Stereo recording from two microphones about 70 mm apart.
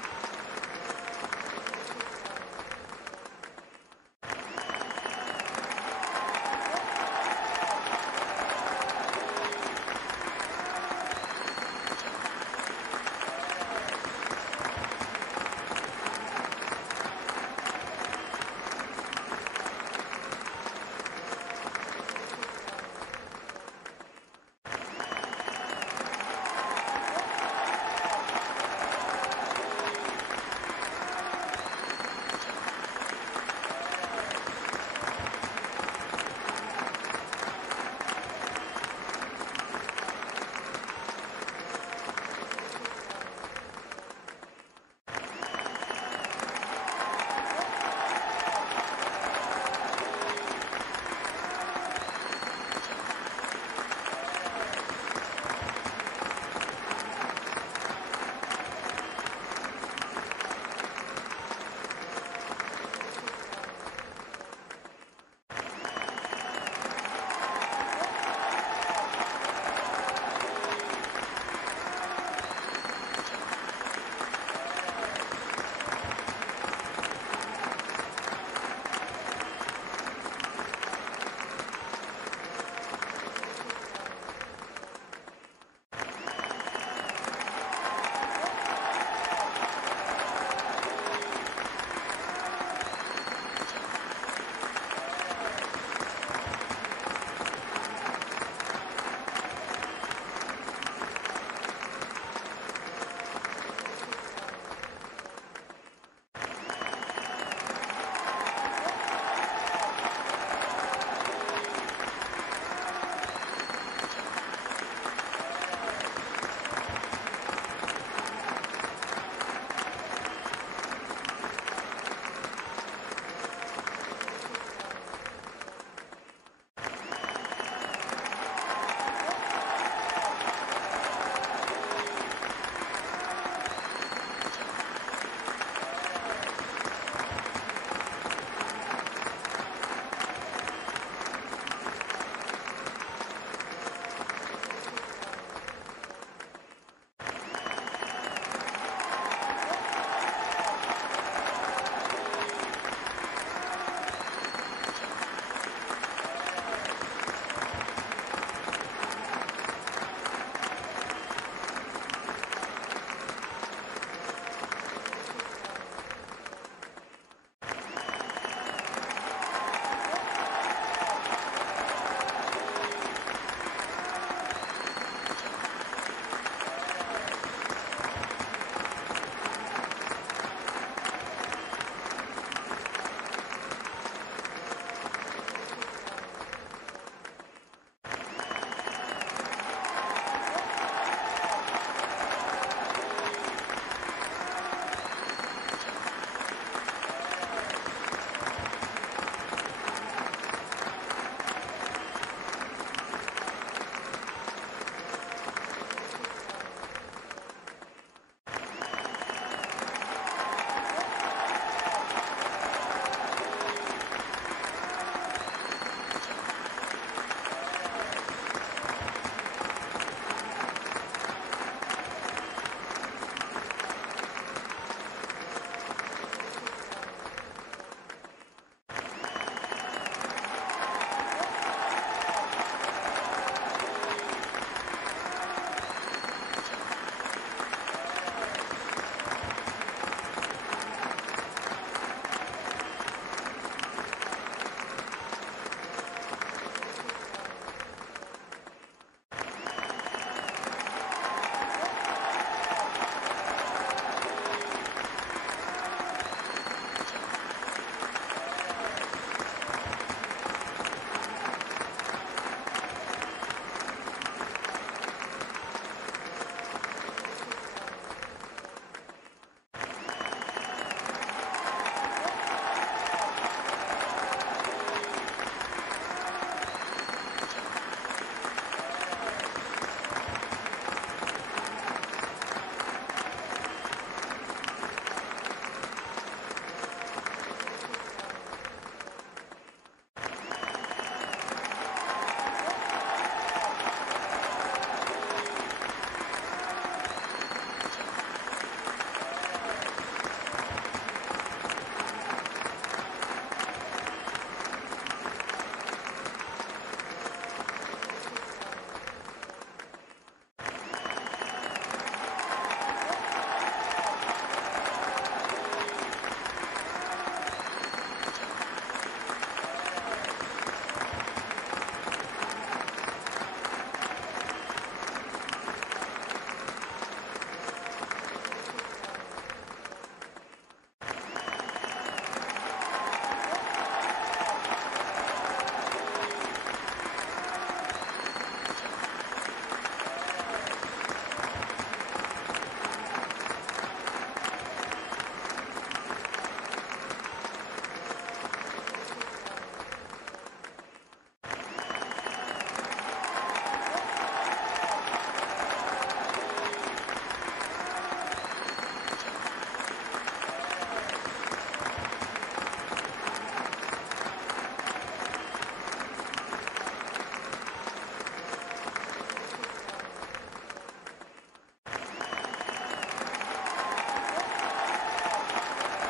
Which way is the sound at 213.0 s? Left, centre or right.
Left.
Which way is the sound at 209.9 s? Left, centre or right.
Left.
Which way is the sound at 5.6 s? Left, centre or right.
Left.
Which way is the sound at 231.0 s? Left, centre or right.
Left.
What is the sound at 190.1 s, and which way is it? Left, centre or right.
Applause, left.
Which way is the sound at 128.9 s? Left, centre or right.
Left.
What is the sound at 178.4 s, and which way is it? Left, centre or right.
Applause, left.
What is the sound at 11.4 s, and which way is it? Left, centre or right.
Applause, left.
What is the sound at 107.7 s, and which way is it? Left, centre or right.
Applause, left.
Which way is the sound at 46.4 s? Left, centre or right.
Left.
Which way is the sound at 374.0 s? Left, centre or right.
Left.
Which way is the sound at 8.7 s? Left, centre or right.
Left.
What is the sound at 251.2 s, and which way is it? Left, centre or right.
Applause, left.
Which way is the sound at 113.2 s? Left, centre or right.
Left.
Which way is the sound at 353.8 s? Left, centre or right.
Left.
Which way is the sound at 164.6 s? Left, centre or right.
Left.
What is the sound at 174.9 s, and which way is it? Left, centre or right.
Applause, left.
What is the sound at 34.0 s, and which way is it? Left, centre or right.
Applause, left.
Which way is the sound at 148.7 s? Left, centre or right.
Left.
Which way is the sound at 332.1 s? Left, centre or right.
Left.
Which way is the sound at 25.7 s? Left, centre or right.
Left.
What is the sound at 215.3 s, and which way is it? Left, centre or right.
Applause, left.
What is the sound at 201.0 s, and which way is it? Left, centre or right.
Applause, left.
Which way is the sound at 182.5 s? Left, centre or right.
Left.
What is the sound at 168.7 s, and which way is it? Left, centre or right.
Applause, left.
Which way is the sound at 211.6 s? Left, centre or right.
Left.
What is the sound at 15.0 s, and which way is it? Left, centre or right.
Applause, left.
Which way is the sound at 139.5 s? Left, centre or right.
Left.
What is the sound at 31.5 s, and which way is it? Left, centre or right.
Applause, left.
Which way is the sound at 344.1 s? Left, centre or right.
Left.